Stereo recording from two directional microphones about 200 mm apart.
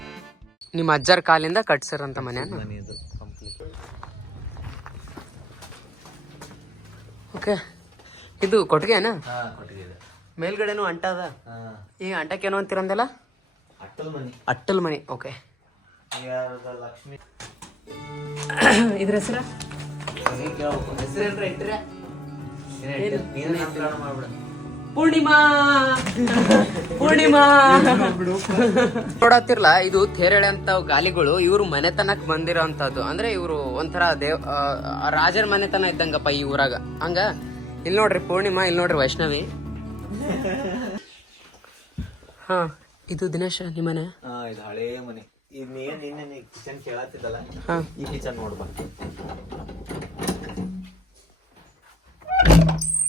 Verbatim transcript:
ನಿಮ್ಮ ಅಜ್ಜರ ಕಾಲಿಂದ ಕಟ್ಸಿರಂತ ಮನೆ ಓಕೆ. ಇದು ಕೊಟ್ಟಿಗೆನ ಮೇಲ್ಗಡೆನು ಅಂಟ ಅದ. ಈಗ ಅಂಟಕ್ಕೇನು ಅಂತೀರಂದಲ್ಲ ಅಟ್ಟಲ್ ಮನಿ. ಓಕೆ. ಇದ್ರ ಹೆಸರ ಪೂರ್ಣಿಮಾ ಪೂರ್ಣಿಮಾ ನೋಡತ್ತಿರ್ಲ. ಇದು ತೇರಳೆ ಅಂತ ಗಾಲಿಗಳು ಇವ್ರು ಮನೆತನಕ್ ಬಂದಿರೋ ಅಂತದ್ದು. ಅಂದ್ರೆ ಇವ್ರು ಒಂಥರ ದೇವ್ ರಾಜರ ಮನೆತನ ಇದ್ದಂಗಪ್ಪ ಈ ಊರಾಗ. ಹಂಗ ಇಲ್ಲಿ ನೋಡ್ರಿ ಪೂರ್ಣಿಮಾ, ಇಲ್ಲಿ ನೋಡ್ರಿ ವೈಷ್ಣವಿ. ಹಾ, ಇದು ದಿನೇಶ ನಿಮ್ಮನೆ? ಇದು ಹಳೇ ಮನೆ. ಕಿಚನ್ ಕೇಳತ್ತಿದ್ದಲ್ಲ, ಈ ಕಿಚನ್ ನೋಡ್ಬಾ.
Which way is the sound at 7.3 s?
15° left (ahead or behind).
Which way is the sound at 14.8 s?
10° left (ahead or behind).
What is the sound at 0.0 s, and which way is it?
Music, centre (ahead or behind).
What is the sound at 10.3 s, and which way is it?
A man's voice, 5° right (ahead or behind).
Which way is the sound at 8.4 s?
5° left (ahead or behind).